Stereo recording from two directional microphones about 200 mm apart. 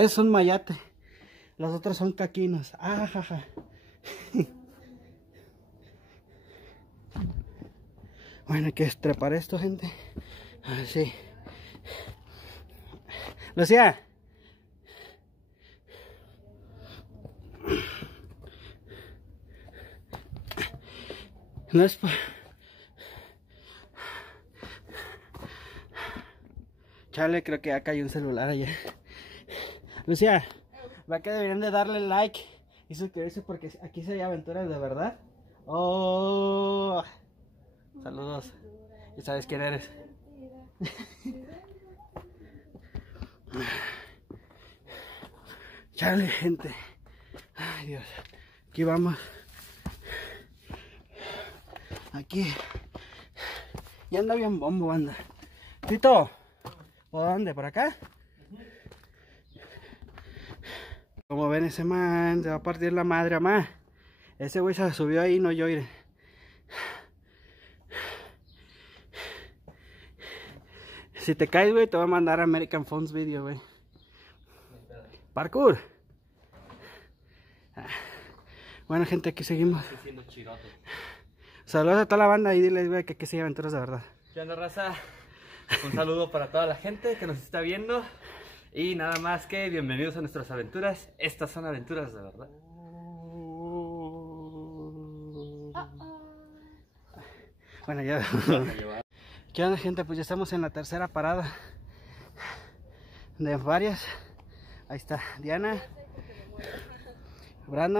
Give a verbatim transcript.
Es un mayate. Los otros son caquinos. Ajaja. Bueno, hay que estrepar esto, gente. Así. Lucía. No es para... Chale, creo que ya cayó un celular allá. Lucía, va que deberían de darle like y suscribirse porque aquí se hay aventuras de verdad. Oh, saludos. ¿Y sabes quién eres? Chale, gente. Ay, Dios. Aquí vamos. Aquí. Ya anda bien bombo, anda. Tito, ¿por dónde? ¿Por acá? Como ven, ese man se va a partir la madre, mamá. Ese güey se subió ahí y no llore. Si te caes, güey, te voy a mandar a American Phones Video, güey. Parkour. Bueno, gente, aquí seguimos. Saludos a toda la banda y diles, güey, que aquí sí hay aventuras de verdad. ¿Qué onda, raza? Un saludo para toda la gente que nos está viendo. Y nada más que bienvenidos a nuestras aventuras. Estas son aventuras de verdad. Bueno, ya. ¿Qué onda, gente? Pues ya estamos en la tercera parada de varias. Ahí está Diana, Brandon.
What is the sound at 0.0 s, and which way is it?
Speech, 30° right (ahead or behind).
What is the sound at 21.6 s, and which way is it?
Speech, 40° left (ahead or behind).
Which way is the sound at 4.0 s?
35° right (ahead or behind).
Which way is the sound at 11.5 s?
25° left (ahead or behind).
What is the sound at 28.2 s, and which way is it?
Speech, 20° left (ahead or behind).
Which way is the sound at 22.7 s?
25° left (ahead or behind).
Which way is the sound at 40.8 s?
5° left (ahead or behind).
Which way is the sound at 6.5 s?
40° right (ahead or behind).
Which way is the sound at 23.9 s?
5° left (ahead or behind).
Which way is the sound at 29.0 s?
50° left (ahead or behind).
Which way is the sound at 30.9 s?
15° left (ahead or behind).